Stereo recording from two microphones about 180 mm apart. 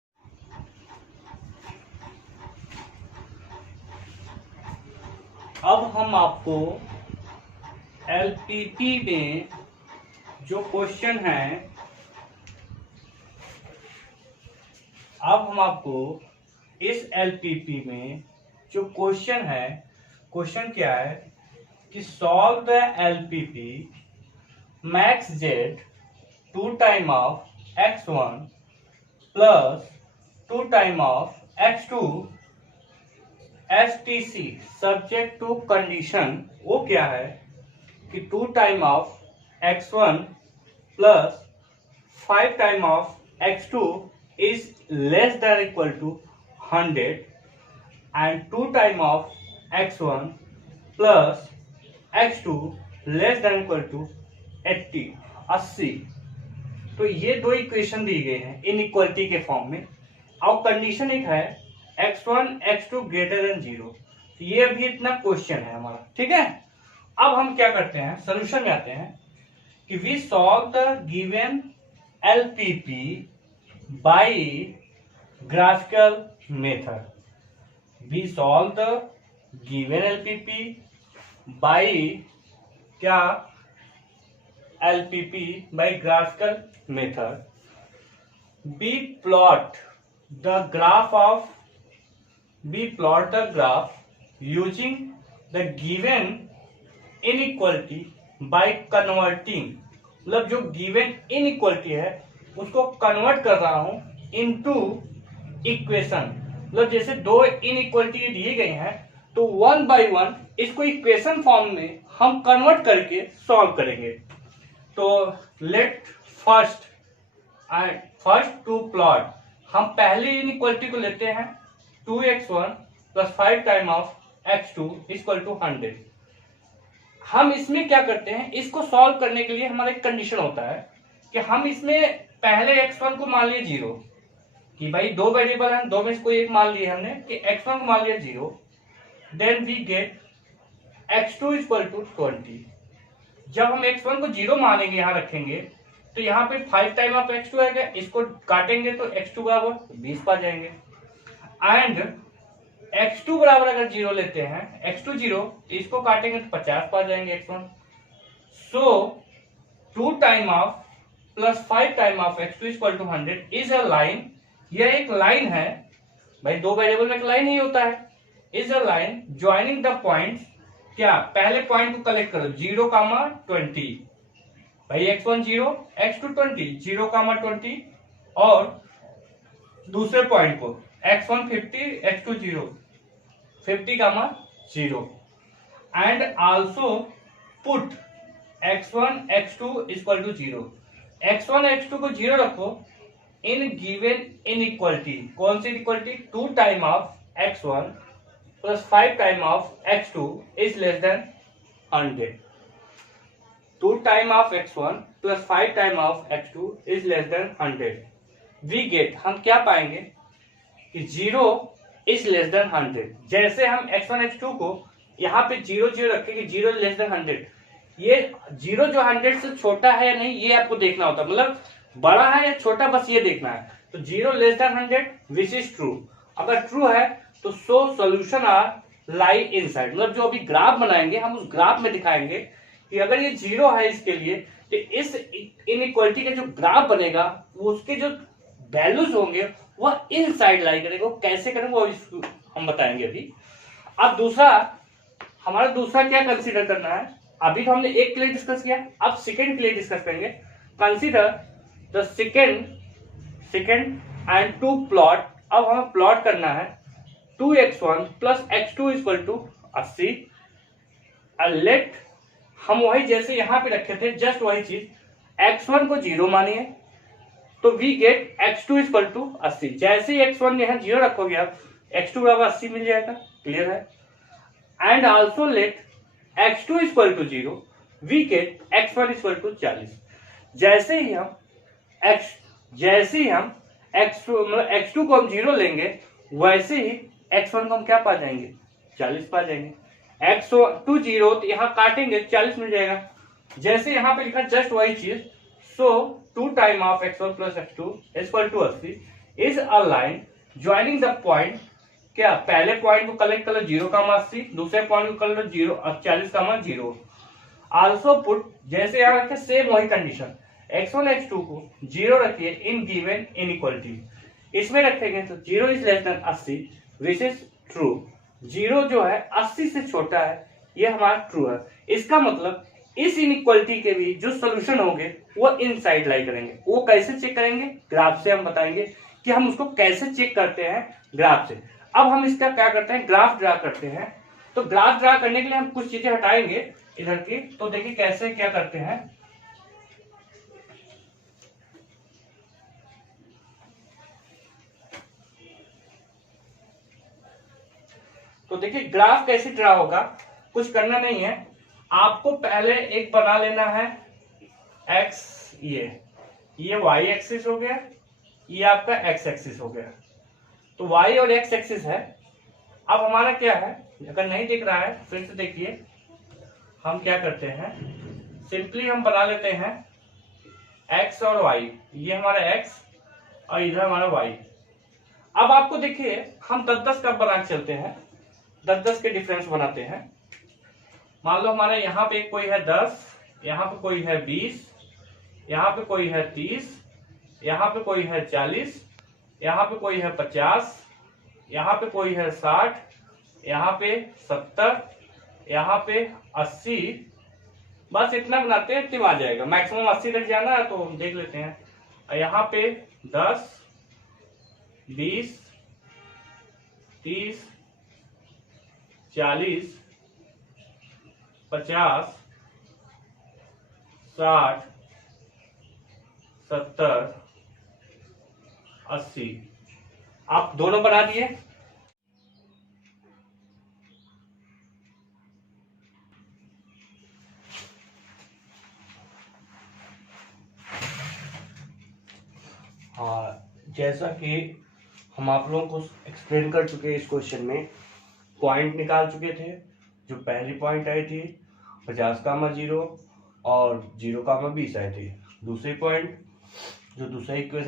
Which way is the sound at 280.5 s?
15° right (ahead or behind).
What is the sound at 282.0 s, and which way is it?
Speech, 20° right (ahead or behind).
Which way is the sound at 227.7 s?
20° right (ahead or behind).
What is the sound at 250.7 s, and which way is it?
A man's voice, 10° right (ahead or behind).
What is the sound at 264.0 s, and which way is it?
Speech, 20° right (ahead or behind).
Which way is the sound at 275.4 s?
15° right (ahead or behind).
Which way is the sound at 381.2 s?
25° right (ahead or behind).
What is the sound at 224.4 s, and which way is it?
Speech, 20° right (ahead or behind).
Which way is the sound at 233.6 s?
20° right (ahead or behind).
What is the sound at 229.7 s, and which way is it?
Speech, 25° right (ahead or behind).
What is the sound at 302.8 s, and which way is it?
A man's voice, 15° right (ahead or behind).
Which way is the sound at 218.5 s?
15° right (ahead or behind).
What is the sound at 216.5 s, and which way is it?
Speech, 20° right (ahead or behind).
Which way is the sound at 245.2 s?
10° right (ahead or behind).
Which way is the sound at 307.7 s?
15° right (ahead or behind).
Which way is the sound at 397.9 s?
25° right (ahead or behind).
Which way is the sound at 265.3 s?
10° right (ahead or behind).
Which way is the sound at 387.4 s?
25° right (ahead or behind).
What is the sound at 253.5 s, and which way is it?
A man's voice, 15° right (ahead or behind).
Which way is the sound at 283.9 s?
15° right (ahead or behind).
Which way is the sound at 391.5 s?
20° right (ahead or behind).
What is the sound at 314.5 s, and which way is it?
Speech, 15° right (ahead or behind).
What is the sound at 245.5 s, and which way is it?
A man's voice, 15° right (ahead or behind).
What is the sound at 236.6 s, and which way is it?
Speech, 25° right (ahead or behind).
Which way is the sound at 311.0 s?
15° right (ahead or behind).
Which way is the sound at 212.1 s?
25° right (ahead or behind).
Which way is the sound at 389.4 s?
25° right (ahead or behind).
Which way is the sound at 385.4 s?
25° right (ahead or behind).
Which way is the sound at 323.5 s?
15° right (ahead or behind).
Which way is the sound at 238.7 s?
25° right (ahead or behind).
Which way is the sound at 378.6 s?
20° right (ahead or behind).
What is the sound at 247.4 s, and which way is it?
Speech, 20° right (ahead or behind).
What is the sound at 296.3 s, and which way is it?
A man's voice, 15° right (ahead or behind).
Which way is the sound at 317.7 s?
10° right (ahead or behind).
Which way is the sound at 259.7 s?
10° right (ahead or behind).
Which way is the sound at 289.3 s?
10° right (ahead or behind).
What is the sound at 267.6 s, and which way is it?
Speech, 5° right (ahead or behind).